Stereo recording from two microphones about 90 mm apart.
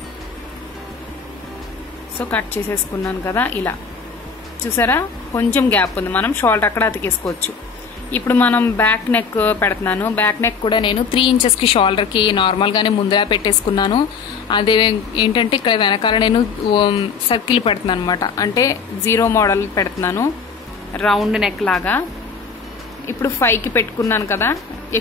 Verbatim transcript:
So cut చేసేసుకున్నాను కదా, ఇలా చూసారా కొంచెం గ్యాప్ ఉంది, మనం షోల్డర్ అక్కడ అతికేసుకోవచ్చు. ఇప్పుడు మనం బ్యాక్ నెక్ పెడుతున్నాను. బ్యాక్ నెక్ కూడా నేను త్రీ ఇంచెస్ కి షోల్డర్ కి నార్మల్ గానే ముందర పెట్టేసుకున్నాను. అదే ఏంటంటే ఇక్కడ వెనకాల నేను సర్కిల్ పెడుతున్నాను అనమాట, అంటే జీరో మోడల్ పెడుతున్నాను రౌండ్ నెక్ లాగా. ఇప్పుడు ఫైవ్ కి పెట్టుకున్నాను కదా,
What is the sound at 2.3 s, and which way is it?
Speech, 20° left (ahead or behind).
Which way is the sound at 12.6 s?
60° left (ahead or behind).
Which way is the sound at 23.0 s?
30° left (ahead or behind).